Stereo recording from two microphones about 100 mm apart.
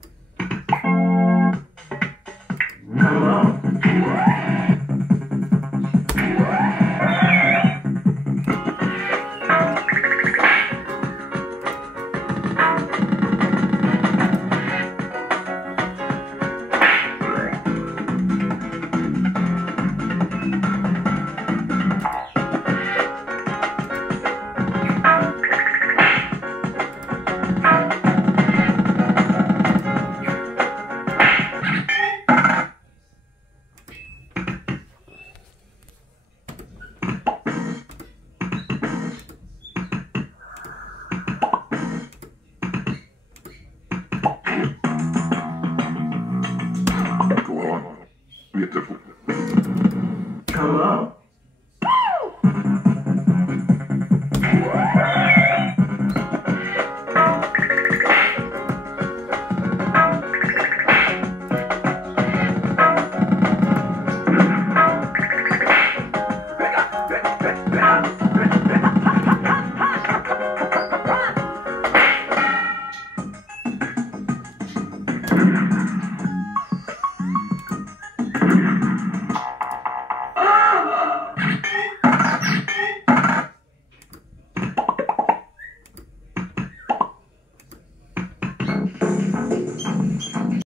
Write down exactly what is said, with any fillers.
Beautiful. Hello.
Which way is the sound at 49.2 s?
30° right (ahead or behind).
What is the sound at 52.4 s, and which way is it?
Music, 20° right (ahead or behind).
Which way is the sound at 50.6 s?
25° right (ahead or behind).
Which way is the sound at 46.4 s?
35° right (ahead or behind).